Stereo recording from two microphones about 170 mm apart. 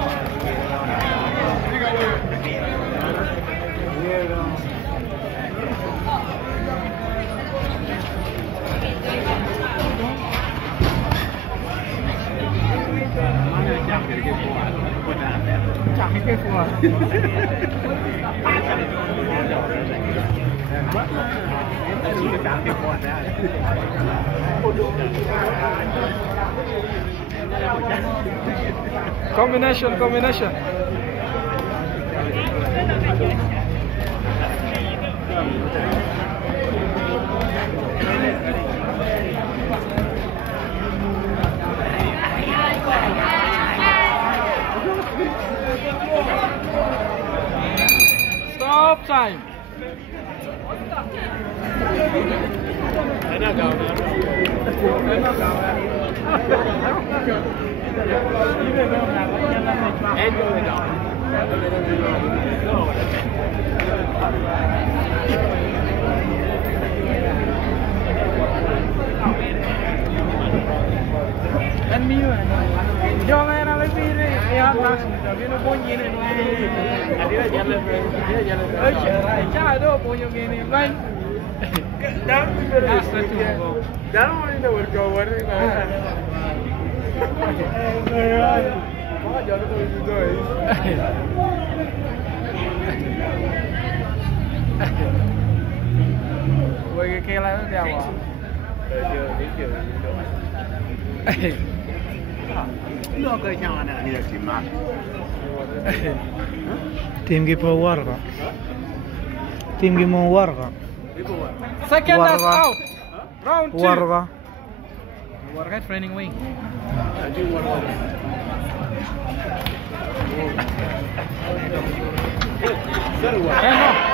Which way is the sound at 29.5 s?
65° left (ahead or behind).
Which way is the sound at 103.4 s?
90° left.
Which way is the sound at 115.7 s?
90° left.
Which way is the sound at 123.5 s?
85° left.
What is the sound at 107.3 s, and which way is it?
A man's voice, 55° left (ahead or behind).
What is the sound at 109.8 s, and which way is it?
A man's voice, 45° left (ahead or behind).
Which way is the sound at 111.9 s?
90° left.